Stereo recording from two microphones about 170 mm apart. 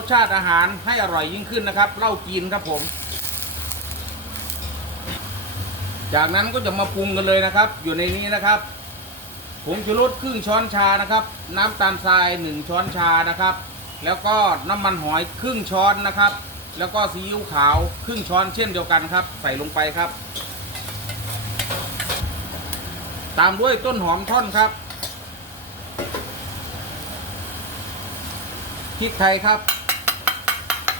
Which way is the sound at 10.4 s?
25° right (ahead or behind).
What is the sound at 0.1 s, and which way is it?
Speech, 25° right (ahead or behind).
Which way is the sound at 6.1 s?
30° right (ahead or behind).